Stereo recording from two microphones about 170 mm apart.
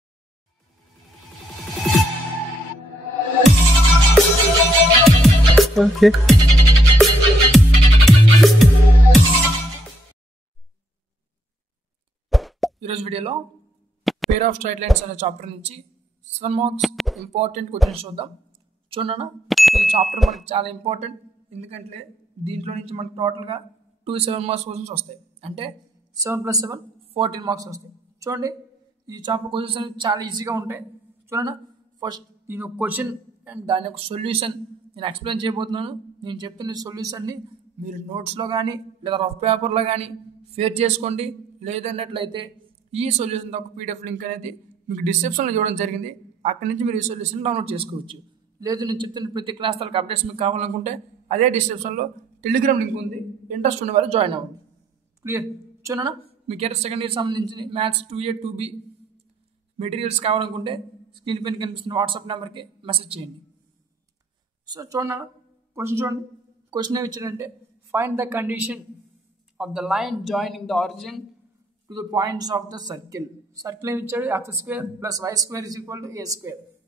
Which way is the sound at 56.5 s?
40° right (ahead or behind).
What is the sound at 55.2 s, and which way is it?
Speech, 15° right (ahead or behind).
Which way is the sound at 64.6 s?
20° right (ahead or behind).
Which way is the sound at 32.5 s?
10° right (ahead or behind).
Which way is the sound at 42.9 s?
40° right (ahead or behind).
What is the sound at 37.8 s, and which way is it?
A man's voice, 45° right (ahead or behind).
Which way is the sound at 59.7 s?
40° right (ahead or behind).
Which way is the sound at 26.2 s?
15° right (ahead or behind).